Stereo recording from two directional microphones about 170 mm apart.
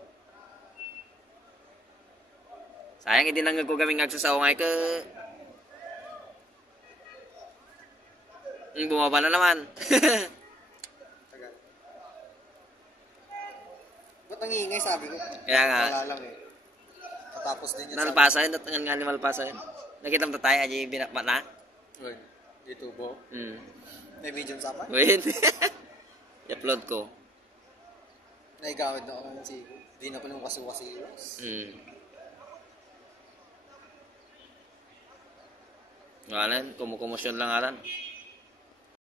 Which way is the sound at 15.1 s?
5° right (ahead or behind).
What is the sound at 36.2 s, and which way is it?
A man's voice, 5° right (ahead or behind).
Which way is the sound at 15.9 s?
15° left (ahead or behind).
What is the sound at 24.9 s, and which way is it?
A man's voice, 15° right (ahead or behind).